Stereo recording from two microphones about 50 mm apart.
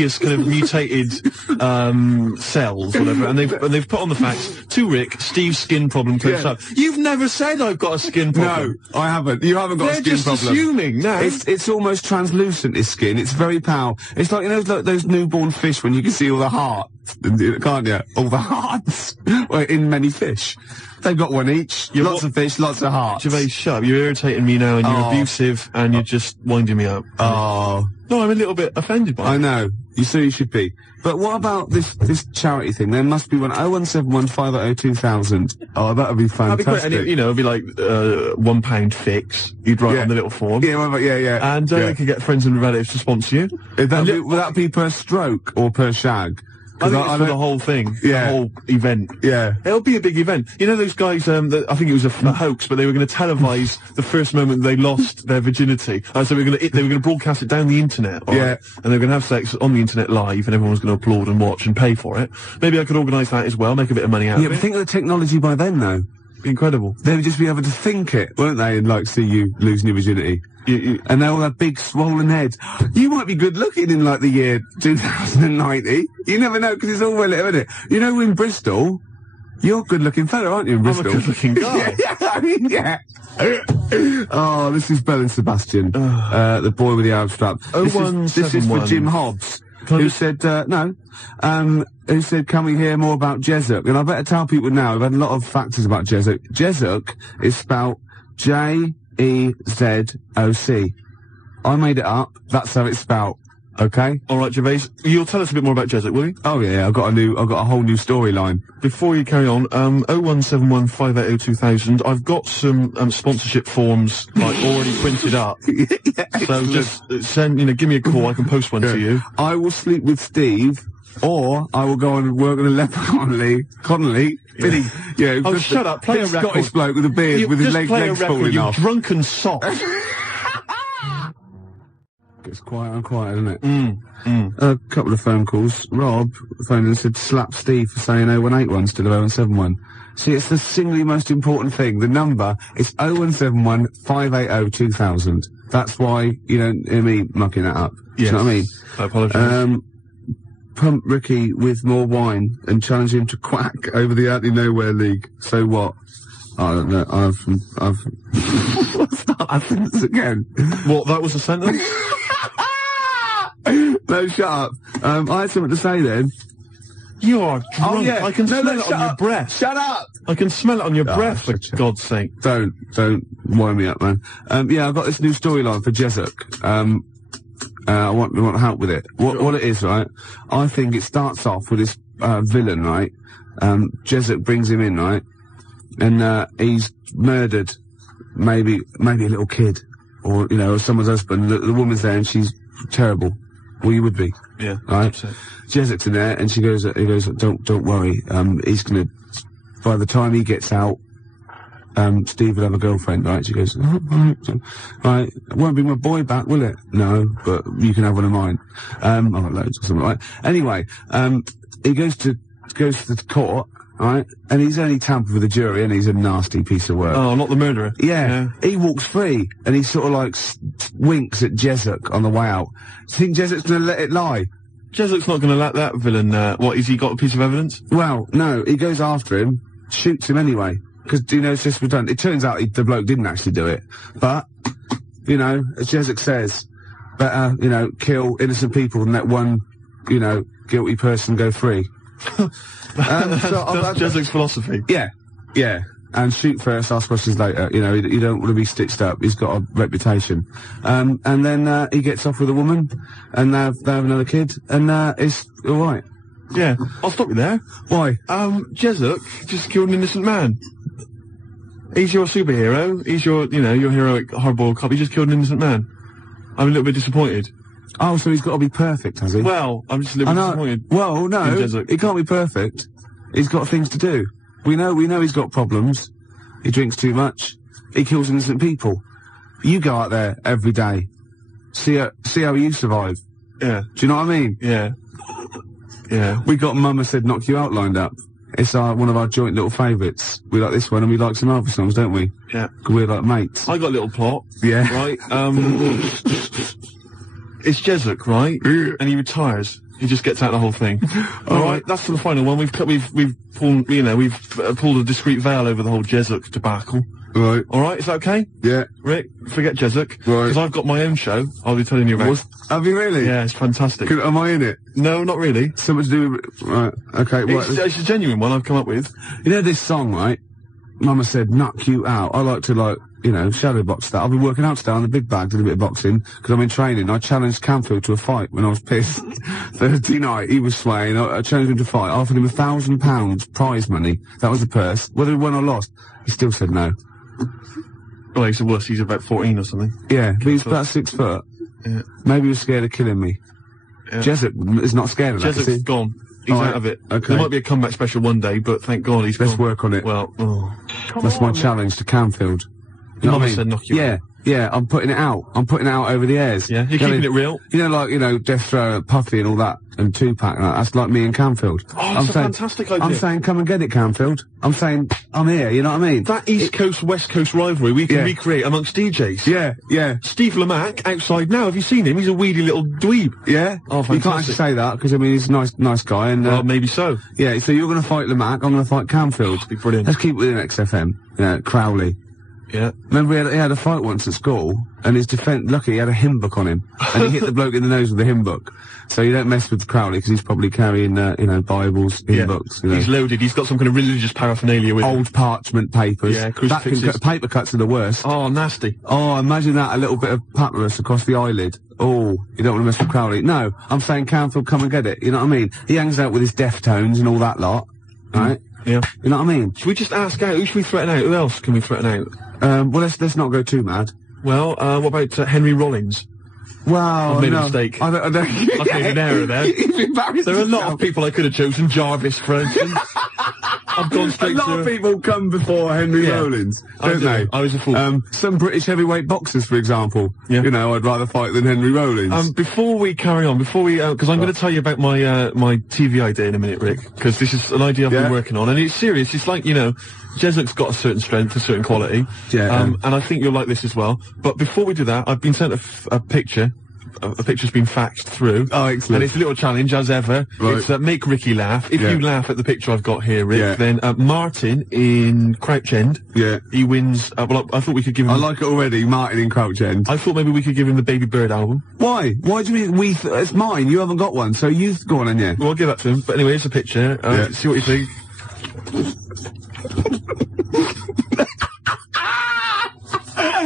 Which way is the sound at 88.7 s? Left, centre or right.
Left.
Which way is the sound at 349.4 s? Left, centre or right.
Left.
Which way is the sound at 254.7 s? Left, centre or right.
Left.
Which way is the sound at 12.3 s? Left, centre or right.
Right.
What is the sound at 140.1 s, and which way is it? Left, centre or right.
A man's voice, left.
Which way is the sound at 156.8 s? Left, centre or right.
Left.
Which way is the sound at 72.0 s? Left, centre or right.
Left.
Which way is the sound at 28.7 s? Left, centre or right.
Right.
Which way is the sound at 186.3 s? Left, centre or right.
Left.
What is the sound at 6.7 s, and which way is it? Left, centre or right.
Speech, centre.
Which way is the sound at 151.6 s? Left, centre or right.
Left.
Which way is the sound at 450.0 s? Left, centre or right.
Left.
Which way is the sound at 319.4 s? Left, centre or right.
Left.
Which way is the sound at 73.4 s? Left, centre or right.
Left.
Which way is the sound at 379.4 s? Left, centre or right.
Left.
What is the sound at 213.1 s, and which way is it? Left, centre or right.
Speech, left.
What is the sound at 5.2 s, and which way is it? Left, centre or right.
Speech, centre.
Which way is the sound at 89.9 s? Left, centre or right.
Left.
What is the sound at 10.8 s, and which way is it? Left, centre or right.
A man's voice, right.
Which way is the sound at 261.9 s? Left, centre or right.
Left.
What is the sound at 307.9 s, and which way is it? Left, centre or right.
A man's voice, left.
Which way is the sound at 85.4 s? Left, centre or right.
Left.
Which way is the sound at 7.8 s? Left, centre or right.
Centre.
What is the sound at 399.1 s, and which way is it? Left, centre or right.
Speech, left.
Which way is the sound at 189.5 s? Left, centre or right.
Left.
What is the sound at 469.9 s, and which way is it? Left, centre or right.
Speech, left.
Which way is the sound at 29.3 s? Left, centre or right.
Centre.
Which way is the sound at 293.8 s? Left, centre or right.
Left.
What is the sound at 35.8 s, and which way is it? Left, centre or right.
Speech, left.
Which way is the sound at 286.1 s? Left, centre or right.
Left.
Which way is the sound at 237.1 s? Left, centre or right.
Left.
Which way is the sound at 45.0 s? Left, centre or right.
Left.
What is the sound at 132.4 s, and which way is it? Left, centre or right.
A man's voice, left.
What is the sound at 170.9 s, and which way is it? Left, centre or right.
Speech, left.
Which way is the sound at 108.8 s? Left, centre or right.
Left.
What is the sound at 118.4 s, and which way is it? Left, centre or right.
A man's voice, left.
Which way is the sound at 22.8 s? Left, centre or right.
Right.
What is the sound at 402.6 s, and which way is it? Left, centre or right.
Speech, left.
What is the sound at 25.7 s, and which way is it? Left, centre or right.
Speech, centre.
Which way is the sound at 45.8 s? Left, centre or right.
Left.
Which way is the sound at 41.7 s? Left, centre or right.
Left.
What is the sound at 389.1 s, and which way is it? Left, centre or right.
Speech, left.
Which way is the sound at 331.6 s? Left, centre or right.
Left.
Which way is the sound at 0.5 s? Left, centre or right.
Centre.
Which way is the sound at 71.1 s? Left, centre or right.
Left.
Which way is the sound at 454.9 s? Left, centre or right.
Left.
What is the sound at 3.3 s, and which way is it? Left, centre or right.
A man's voice, right.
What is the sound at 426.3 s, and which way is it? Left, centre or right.
Speech, left.